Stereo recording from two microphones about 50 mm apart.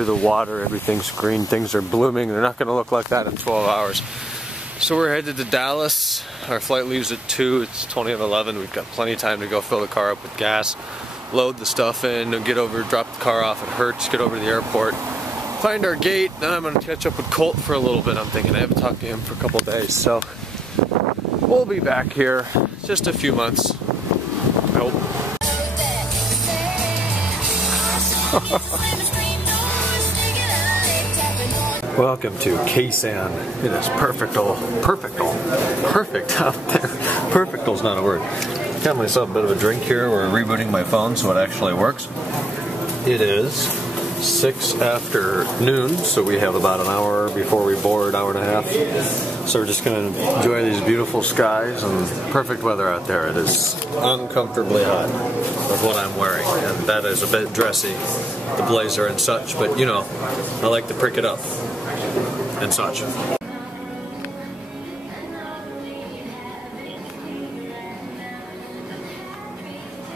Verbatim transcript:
The water, everything's green, things are blooming. They're not going to look like that in twelve hours. So we're headed to Dallas. Our flight leaves at two. It's twenty of eleven. We've got plenty of time to go fill the car up with gas, load the stuff in, and get over, drop the car off at Hertz, get over to the airport, find our gate. Then I'm going to catch up with Colt for a little bit. I'm thinking I haven't talked to him for a couple of days. So we'll be back here just a few months. Nope. Welcome to Kaysan. It is perfectal, perfectal, perfect out there. Perfectal's not a word. Got myself a bit of a drink here. We're rebooting my phone so it actually works. It is six after noon, so we have about an hour before we board, hour and a half. So we're just going to enjoy these beautiful skies and perfect weather out there. It is uncomfortably hot with what I'm wearing, and that is a bit dressy, the blazer and such, but you know, I like to prick it up and such.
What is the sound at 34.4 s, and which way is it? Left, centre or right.
Speech, centre.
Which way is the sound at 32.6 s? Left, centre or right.
Left.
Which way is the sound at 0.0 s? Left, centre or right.
Centre.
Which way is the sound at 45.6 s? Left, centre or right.
Centre.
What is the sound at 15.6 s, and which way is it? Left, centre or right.
Speech, centre.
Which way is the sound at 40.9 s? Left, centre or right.
Centre.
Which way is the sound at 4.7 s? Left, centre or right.
Centre.